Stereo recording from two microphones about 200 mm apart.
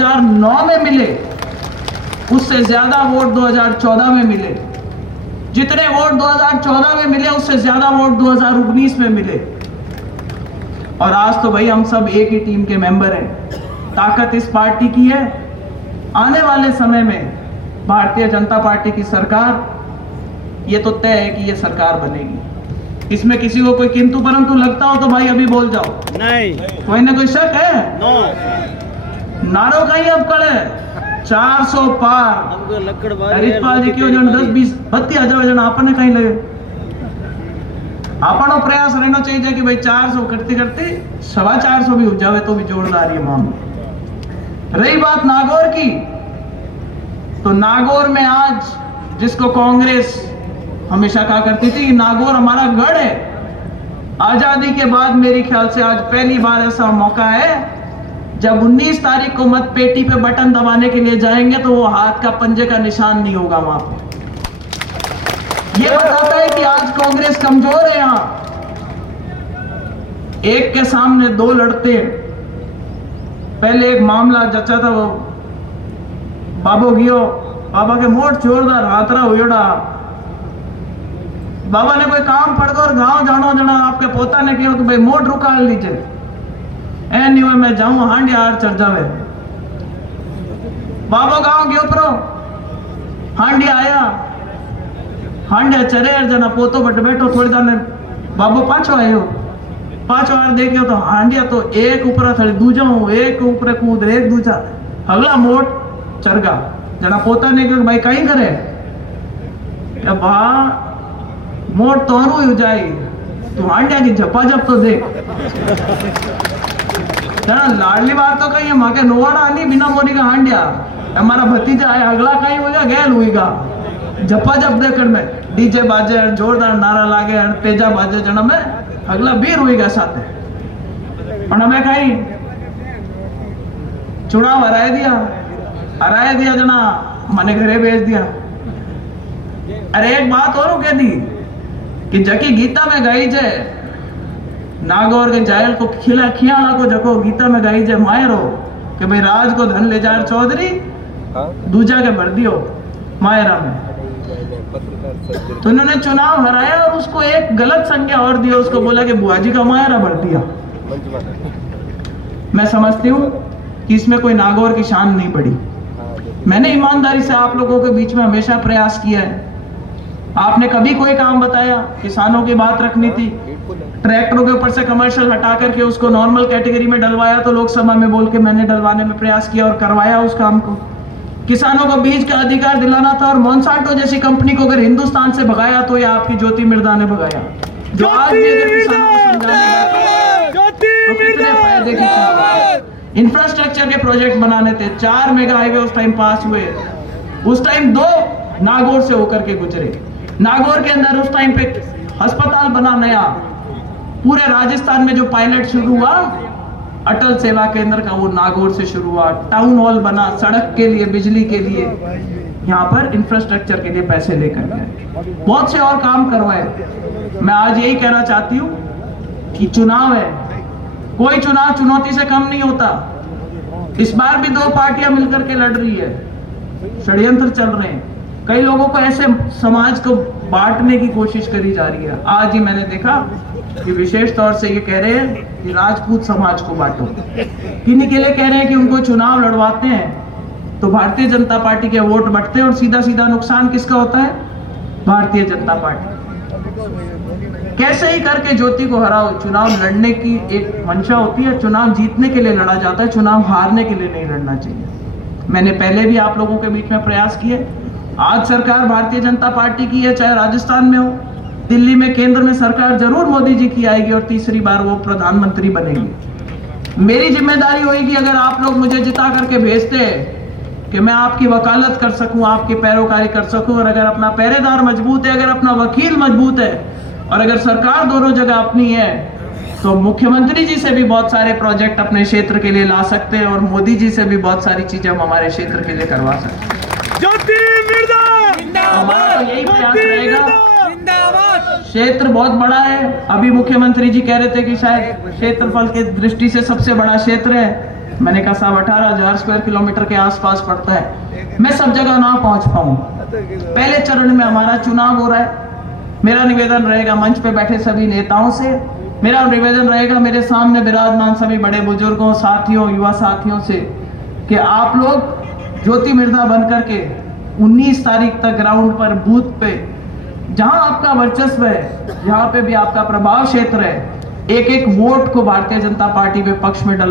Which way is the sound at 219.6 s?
25° right (ahead or behind).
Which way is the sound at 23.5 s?
30° right (ahead or behind).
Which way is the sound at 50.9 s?
30° right (ahead or behind).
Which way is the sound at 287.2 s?
55° left (ahead or behind).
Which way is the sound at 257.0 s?
25° right (ahead or behind).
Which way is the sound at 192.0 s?
30° left (ahead or behind).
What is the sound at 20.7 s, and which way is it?
A man's voice, 25° right (ahead or behind).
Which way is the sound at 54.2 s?
25° right (ahead or behind).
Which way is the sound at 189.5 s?
30° left (ahead or behind).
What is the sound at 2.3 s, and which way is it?
A man's voice, 25° right (ahead or behind).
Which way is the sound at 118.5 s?
25° right (ahead or behind).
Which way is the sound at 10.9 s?
20° right (ahead or behind).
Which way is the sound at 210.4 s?
25° right (ahead or behind).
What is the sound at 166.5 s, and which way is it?
A woman's voice, 25° right (ahead or behind).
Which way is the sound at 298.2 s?
25° right (ahead or behind).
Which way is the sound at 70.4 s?
30° right (ahead or behind).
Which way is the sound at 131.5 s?
25° right (ahead or behind).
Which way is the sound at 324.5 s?
20° right (ahead or behind).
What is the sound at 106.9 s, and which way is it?
A man's voice, 25° right (ahead or behind).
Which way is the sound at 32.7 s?
55° left (ahead or behind).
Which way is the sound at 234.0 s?
25° right (ahead or behind).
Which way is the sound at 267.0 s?
20° right (ahead or behind).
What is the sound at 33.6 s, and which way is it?
A man's voice, 25° right (ahead or behind).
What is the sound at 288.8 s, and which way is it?
Speech, 50° right (ahead or behind).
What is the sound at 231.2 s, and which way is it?
Speech, 25° right (ahead or behind).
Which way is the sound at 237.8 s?
25° right (ahead or behind).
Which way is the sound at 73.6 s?
25° right (ahead or behind).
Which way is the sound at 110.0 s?
25° right (ahead or behind).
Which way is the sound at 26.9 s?
25° right (ahead or behind).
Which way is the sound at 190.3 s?
55° left (ahead or behind).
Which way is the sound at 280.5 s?
30° right (ahead or behind).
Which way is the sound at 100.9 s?
25° right (ahead or behind).